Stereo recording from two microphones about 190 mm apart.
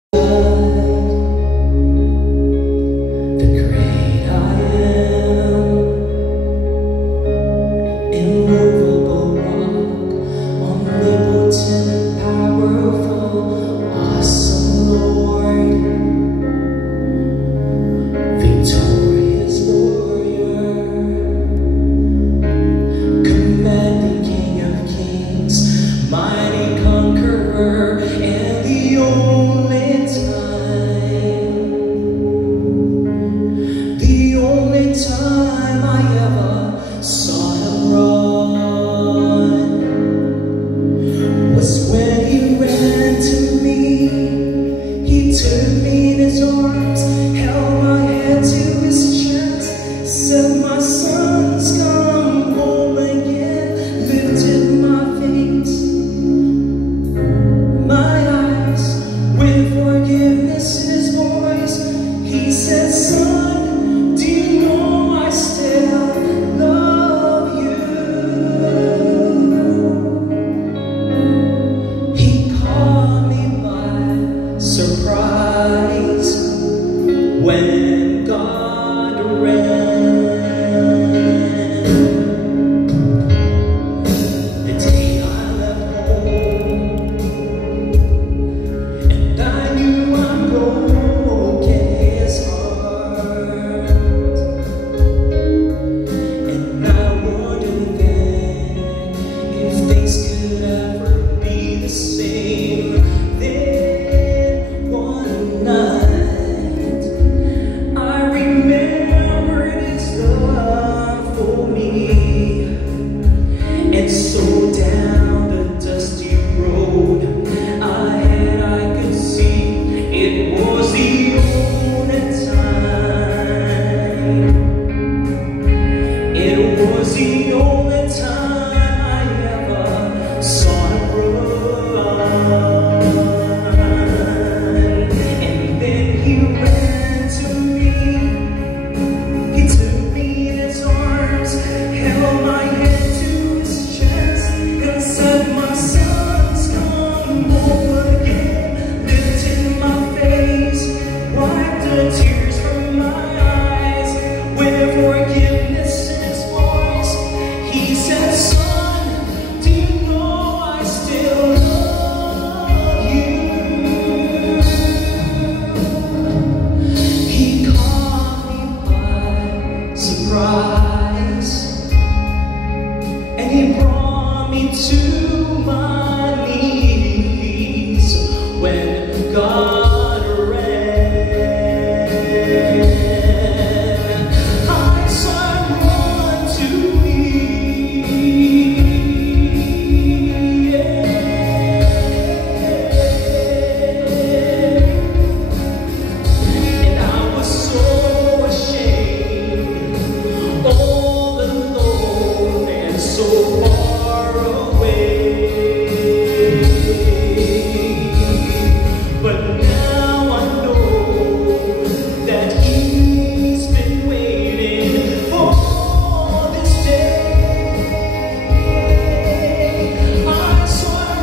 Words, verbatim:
When God ran, the day I left home, and I knew I broke his heart, and I wondered then if things could ever be the same. Then one night so down the dusty road ahead I could see it was the only time, it was the only time I ever saw him run. And then he ran to me, he took me in his arms, held my hand, said, my son's come home again, lifted my face, wiped the tears from my eyes, with forgiveness in his voice. He said, son, do you know I still love you? He caught me by surprise, and he brought me to my knees when God ran. I saw him run to me, yeah. And I was so ashamed, all alone and so far away. But now I know that he's been waiting for this day. I saw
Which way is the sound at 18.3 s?
65° right (ahead or behind).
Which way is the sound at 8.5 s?
60° right (ahead or behind).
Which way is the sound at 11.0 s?
65° right (ahead or behind).